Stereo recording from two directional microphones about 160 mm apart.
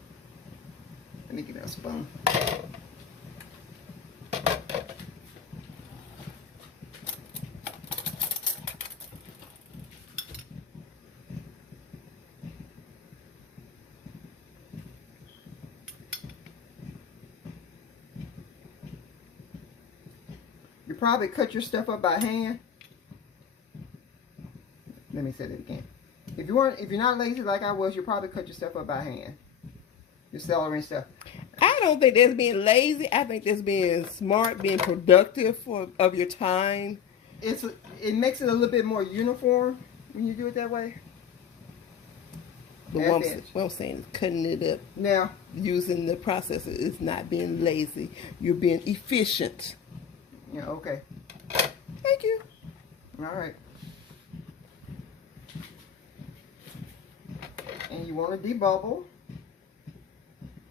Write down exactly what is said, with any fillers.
Ini gaspang. You probably cut your stuff up by hand. Let me say it again. If you weren't, if you're not lazy like I was, you probably cut your stuff up by hand. Your celery and stuff. I don't think that's being lazy. I think that's being smart, being productive for of your time. It's it makes it a little bit more uniform when you do it that way. But what I'm, what I'm saying is cutting it up. Now, using the processor is not being lazy. You're being efficient. Yeah. Okay. Thank you. All right. And you want to debubble.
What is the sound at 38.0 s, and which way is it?
Speech, 25° left (ahead or behind).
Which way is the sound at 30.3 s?
30° left (ahead or behind).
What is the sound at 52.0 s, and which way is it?
Speech, 35° left (ahead or behind).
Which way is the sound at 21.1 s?
30° left (ahead or behind).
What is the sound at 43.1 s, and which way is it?
Speech, 30° left (ahead or behind).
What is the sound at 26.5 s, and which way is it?
Speech, 25° left (ahead or behind).